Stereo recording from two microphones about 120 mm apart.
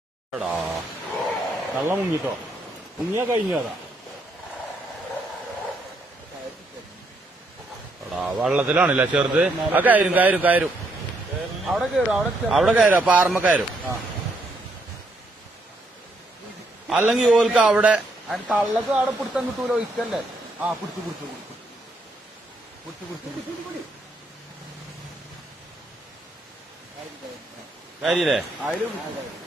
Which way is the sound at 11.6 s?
Centre (ahead or behind).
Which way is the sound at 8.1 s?
Centre (ahead or behind).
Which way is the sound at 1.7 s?
20° right (ahead or behind).